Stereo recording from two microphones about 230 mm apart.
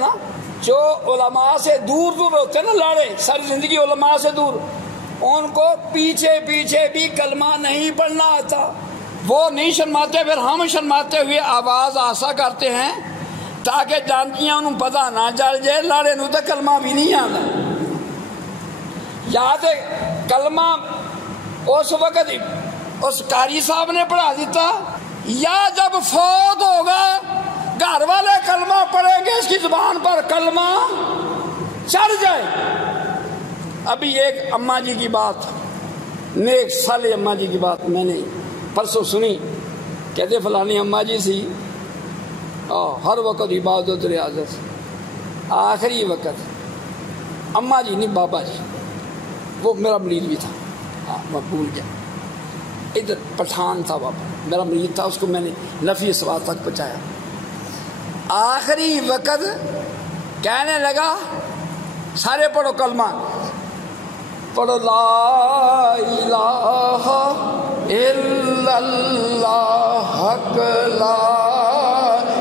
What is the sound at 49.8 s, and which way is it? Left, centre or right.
A man's voice, right.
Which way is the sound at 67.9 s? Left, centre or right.
Centre.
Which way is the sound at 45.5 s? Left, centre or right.
Centre.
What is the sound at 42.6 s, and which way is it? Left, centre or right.
A man's voice, centre.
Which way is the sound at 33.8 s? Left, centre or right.
Centre.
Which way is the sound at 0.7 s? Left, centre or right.
Right.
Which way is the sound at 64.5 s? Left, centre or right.
Centre.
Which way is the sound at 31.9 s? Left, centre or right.
Centre.